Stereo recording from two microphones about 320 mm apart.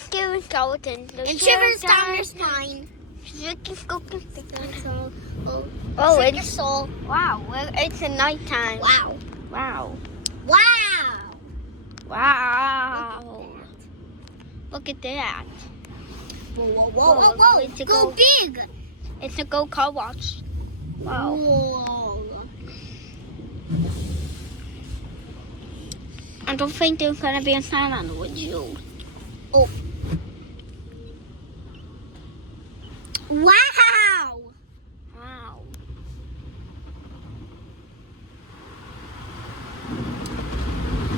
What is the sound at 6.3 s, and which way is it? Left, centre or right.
Cat, centre.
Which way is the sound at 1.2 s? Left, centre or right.
Right.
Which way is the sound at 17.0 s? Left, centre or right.
Right.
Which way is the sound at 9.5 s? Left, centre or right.
Centre.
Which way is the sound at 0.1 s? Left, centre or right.
Centre.